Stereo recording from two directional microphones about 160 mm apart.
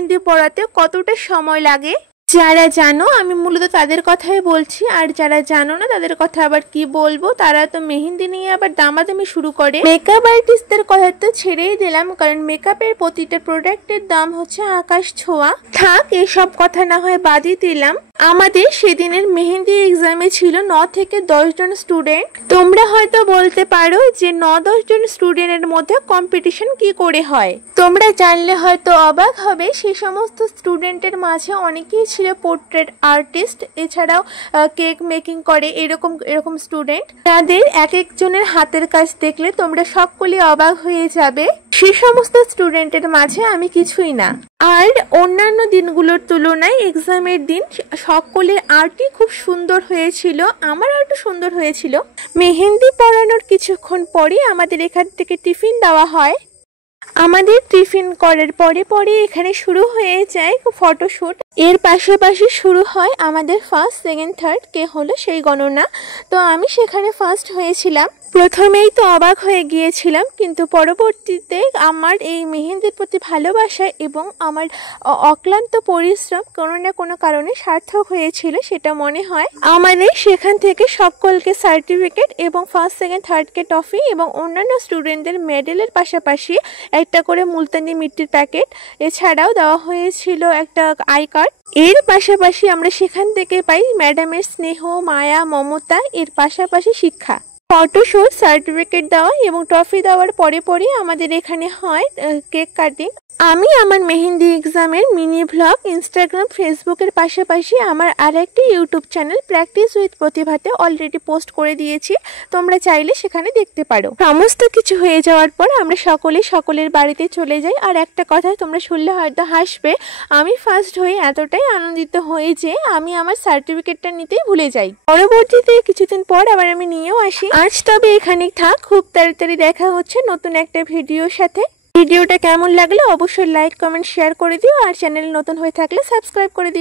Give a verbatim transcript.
হিন্দি পড়াতে কতটা সময় লাগে। যারা জানো আমি মূলত তাদের কথাই বলছি, আর যারা জানো না তাদের কথা আবার কি বলবো। তারা তো মেহেন্দি নিয়ে আবার দামাদামি শুরু করে। মেকআপ আর্টিস্টদের কথা তো ছেড়েই দিলাম, কারণ মেকআপের প্রতিটা প্রোডাক্টের দাম হচ্ছে আকাশ ছোঁয়া। থাক এসব কথা না হয় বাদই দিলাম। আমাদের সেদিনের মেহেন্দি এক্সামে ছিল ন থেকে দশ জন স্টুডেন্ট। তোমরা হয়তো বলতে পারো যে ন দশ জন স্টুডেন্টের মধ্যে কম্পিটিশন কি করে হয়। তোমরা জানলে হয়তো অবাক হবে, সেই সমস্ত স্টুডেন্টের মাঝে অনেকেই ছিল পোর্ট্রেট আর্টিস্ট, এছাড়াও কেক মেকিং করে এরকম এরকম স্টুডেন্ট। তাদের এক একজনের হাতের কাজ দেখলে তোমরা সকলে অবাক হয়ে যাবে। সে সমস্ত স্টুডেন্টের মাঝে আমি কিছুই না। আর অন্যান্য দিনগুলোর তুলনায় এক্সামের দিন সকলের আর্টই খুব সুন্দর হয়েছিল, আমার আর্টও সুন্দর হয়েছিল। মেহেন্দি পরানোর কিছুক্ষণ পরে আমাদের এখান থেকে টিফিন দেওয়া হয়। আমাদের টিফিন করার পরে পরে এখানে শুরু হয়ে যায় ফটোশুট। এর পাশাপাশি শুরু হয় আমাদের ফার্স্ট সেকেন্ড থার্ড কে হলো সেই গণনা। তো আমি সেখানে ফার্স্ট হয়েছিলাম। প্রথমেই তো অবাক হয়ে গিয়েছিলাম, কিন্তু পরবর্তীতে আমার এই মেহেন্দির প্রতি ভালোবাসা এবং আমার অক্লান্ত পরিশ্রম কোনো না কোনো কারণে সার্থক হয়েছিল সেটা মনে হয়। আমাদের সেখান থেকে সকলকে সার্টিফিকেট এবং ফার্স্ট সেকেন্ড থার্ডকে ট্রফি এবং অন্যান্য স্টুডেন্টদের মেডেলের পাশাপাশি একটা করে মুলতানি মিট্টির প্যাকেট এছাড়াও দেওয়া হয়েছিল একটা আই কার্ড। এর পাশাপাশি আমরা সেখান থেকে পাই ম্যাডামের স্নেহ, মায়া, মমতা, এর পাশাপাশি শিক্ষা। ফটোশুট, সার্টিফিকেট দেওয়া এবং ট্রফি দেওয়ার পরে পরে আমাদের এখানে হয় কেক কাটিং। আমি আমার মেহেন্দি এক্সামের মিনি ভ্লগ ইনস্টাগ্রাম, ফেসবুকের পাশাপাশি আমার আরেকটি YouTube channel practice with প্রতিভাতে already post করে দিয়েছি, তোমরা চাইলে সেখানে দেখতে পারো। সমস্ত কিছু হয়ে যাওয়ার পর আমরা সকলে সকলের বাড়িতে চলে যাই। আর একটা কথা তোমরা শুনলে হয়তো হাসবে, আমি ফার্স্ট হয়ে এতটাই আনন্দিত হই যে আমি আমার সার্টিফিকেটটা নিতেই ভুলে যাই। পরবর্তীতে কিছুদিন পর আবার আমি নিয়েও আসি। আজ তবে এখানেই থাক, খুব তাড়াতাড়ি দেখা হচ্ছে নতুন একটা ভিডিওর সাথে। ভিডিওটা কেমন লাগলো অবশ্যই লাইক, কমেন্ট, শেয়ার করে দিও। আর চ্যানেল নতুন হয়ে থাকলে সাবস্ক্রাইব করে দিও।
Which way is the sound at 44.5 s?
45° right (ahead or behind).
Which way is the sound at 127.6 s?
55° right (ahead or behind).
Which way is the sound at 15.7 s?
55° right (ahead or behind).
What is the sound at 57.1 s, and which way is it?
Speech, 50° right (ahead or behind).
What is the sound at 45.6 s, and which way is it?
A woman's voice, 45° right (ahead or behind).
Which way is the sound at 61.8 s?
50° right (ahead or behind).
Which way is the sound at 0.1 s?
75° right (ahead or behind).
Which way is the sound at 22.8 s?
35° right (ahead or behind).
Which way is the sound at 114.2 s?
60° right (ahead or behind).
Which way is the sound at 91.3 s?
45° right (ahead or behind).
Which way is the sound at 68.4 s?
45° right (ahead or behind).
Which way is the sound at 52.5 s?
40° right (ahead or behind).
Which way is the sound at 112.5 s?
35° right (ahead or behind).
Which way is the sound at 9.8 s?
30° right (ahead or behind).